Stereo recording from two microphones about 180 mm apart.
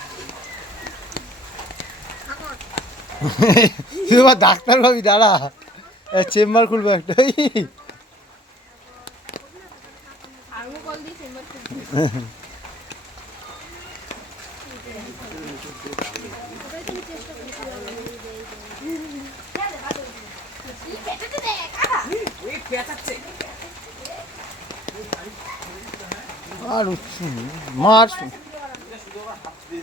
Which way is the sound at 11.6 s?
90° left.